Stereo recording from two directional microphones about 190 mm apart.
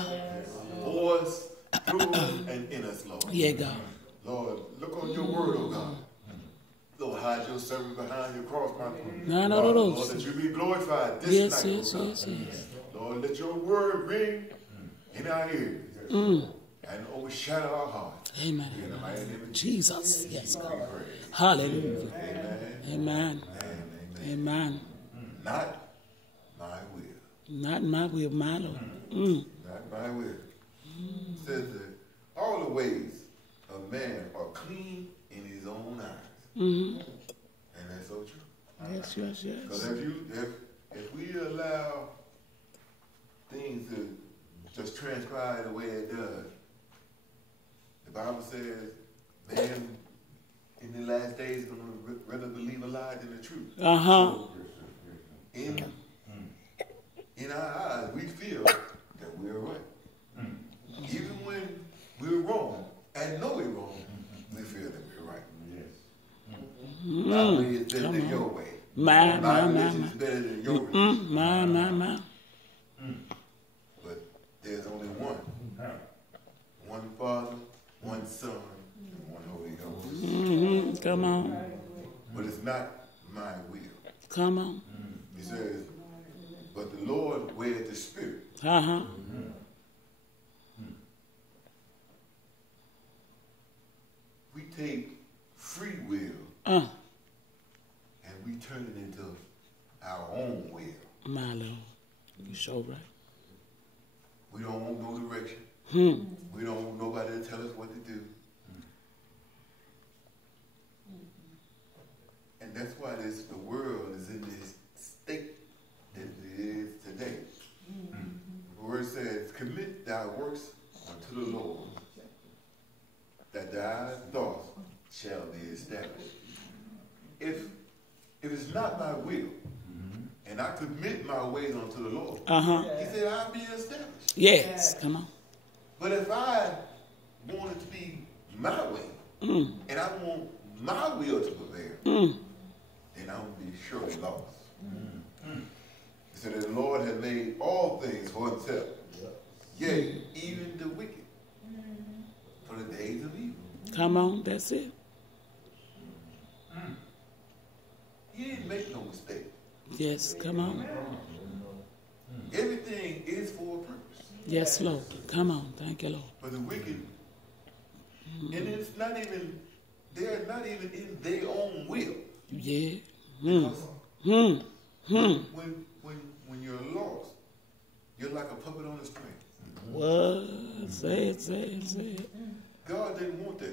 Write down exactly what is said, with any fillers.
voice, through and in us, Lord. Yeah, God. Lord, look on your word, oh God. Lord, hide your servant behind your cross, my Lord. No, no, no, no. Lord, that you be glorified this yes, night, yes, oh God. Yes, yes. Lord, let your word ring in our ears mm. and overshadow our hearts. Amen. In the mighty name of Jesus. Yes, God. Hallelujah. Amen. Amen. Amen. Amen. Not my will. Not my will, my Lord. Mm. Not my will. Mm. It says that all the ways of man are clean in his own eyes. Mm-hmm. And that's so true. Yes, yes, yes. Because if you if if we allow things to just transpire the way it does, the Bible says man in the last days is going to rather believe a lie than the truth. Uh huh. So in in our eyes, we feel that we're right, mm. even when we're wrong and know we're wrong. We feel that we're right. Mm. My way is better than your way. My, my, my, my. is better than your way. Mm, my, my, my. Mm. But there's only one. One Father, one Son, and one Holy Ghost. Mm-hmm. Come on. But it's not my will. Come on. Mm. He says, but the Lord weighed the Spirit. Uh-huh. Mm-hmm. We take free will uh. and we turn it into our own will. My Lord, you so right. We don't want no direction. Hmm. We don't want nobody to tell us what to do. Hmm. And that's why this the world is in this state that it is today. Hmm. The word says, commit thy works unto the Lord, that thy thoughts shall be established. If if it's not my will, mm-hmm. and I commit my ways unto the Lord, uh-huh. he said I'll be established. Yes, come on. But if I want it to be my way, mm. and I want my will to prevail, mm. then I will be surely lost. Mm. Mm. He said that the Lord had made all things for himself, yea, even the wicked, for the days of evil. Come on, that's it. Mm. He didn't make no mistake. Yes, come on. Mm. Everything is for a purpose. Yes, Lord. Come on. Thank you, Lord. But the wicked, mm. and it's not even, they're not even in their own will. Yeah. Mm. Mm. Mm. When, when, when you're lost, you're like a puppet on a string. What? Say it, say it, say it. God didn't want that.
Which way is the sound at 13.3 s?
Centre (ahead or behind).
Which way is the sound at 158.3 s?
Centre (ahead or behind).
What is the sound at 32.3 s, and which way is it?
Speech, 5° right (ahead or behind).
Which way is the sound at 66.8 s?
35° left (ahead or behind).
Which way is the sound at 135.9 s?
Centre (ahead or behind).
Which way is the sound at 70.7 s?
35° left (ahead or behind).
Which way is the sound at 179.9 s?
40° left (ahead or behind).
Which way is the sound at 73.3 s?
55° left (ahead or behind).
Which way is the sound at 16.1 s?
25° left (ahead or behind).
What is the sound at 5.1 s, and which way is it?
A man's voice, 5° left (ahead or behind).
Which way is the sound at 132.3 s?
35° left (ahead or behind).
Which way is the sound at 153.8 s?
35° left (ahead or behind).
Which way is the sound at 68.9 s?
35° left (ahead or behind).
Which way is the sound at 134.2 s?
35° left (ahead or behind).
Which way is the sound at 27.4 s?
35° left (ahead or behind).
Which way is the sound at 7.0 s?
Centre (ahead or behind).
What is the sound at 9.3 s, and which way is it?
A man's voice, 30° left (ahead or behind).